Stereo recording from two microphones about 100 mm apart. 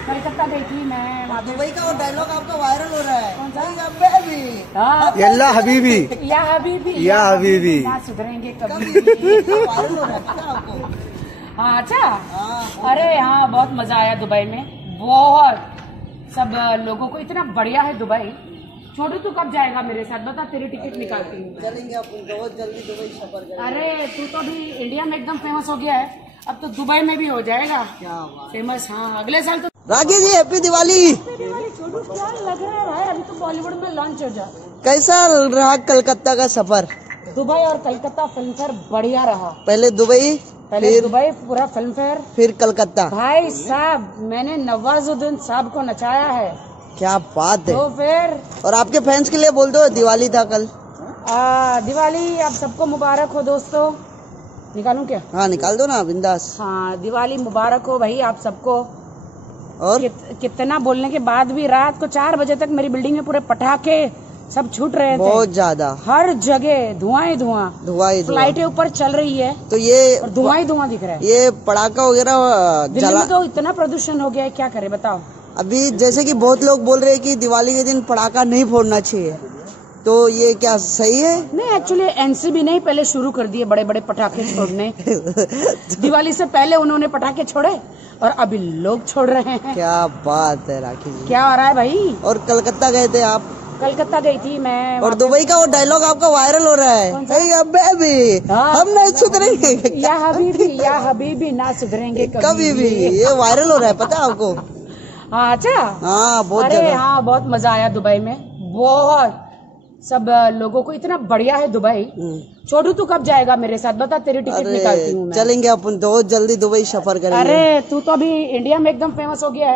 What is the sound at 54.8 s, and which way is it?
A woman's voice, 25° left (ahead or behind).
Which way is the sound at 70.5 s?
25° left (ahead or behind).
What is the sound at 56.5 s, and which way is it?
A woman's voice, 20° left (ahead or behind).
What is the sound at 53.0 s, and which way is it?
A woman's voice, 20° left (ahead or behind).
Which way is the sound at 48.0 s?
20° left (ahead or behind).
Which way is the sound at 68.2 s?
25° left (ahead or behind).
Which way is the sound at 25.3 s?
40° left (ahead or behind).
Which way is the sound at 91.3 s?
20° left (ahead or behind).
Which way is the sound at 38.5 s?
25° left (ahead or behind).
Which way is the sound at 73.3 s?
35° left (ahead or behind).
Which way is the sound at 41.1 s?
20° left (ahead or behind).